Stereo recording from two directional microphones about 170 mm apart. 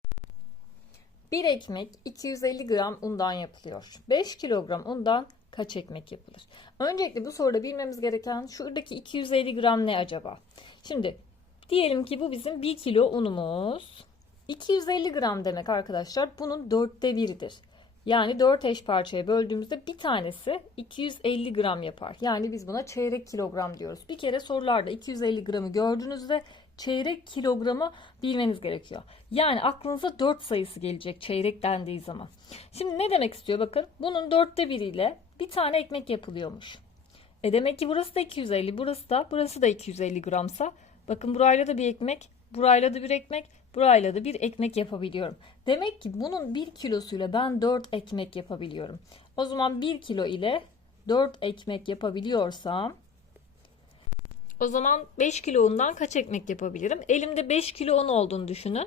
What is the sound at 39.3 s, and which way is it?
A woman's voice, 35° left (ahead or behind).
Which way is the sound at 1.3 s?
25° left (ahead or behind).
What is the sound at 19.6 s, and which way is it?
A woman's voice, 25° left (ahead or behind).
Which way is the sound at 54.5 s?
50° left (ahead or behind).